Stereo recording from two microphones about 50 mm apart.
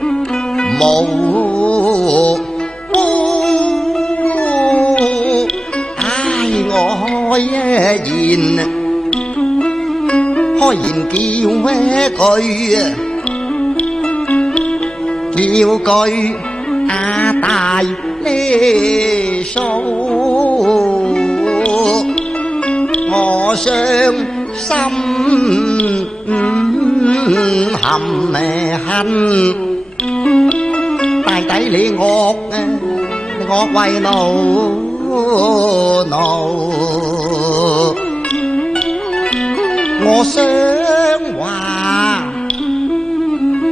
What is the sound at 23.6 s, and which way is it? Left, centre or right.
Speech, centre.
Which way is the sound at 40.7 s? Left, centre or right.
Centre.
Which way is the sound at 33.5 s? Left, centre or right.
Centre.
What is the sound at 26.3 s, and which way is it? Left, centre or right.
Music, left.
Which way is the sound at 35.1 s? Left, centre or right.
Left.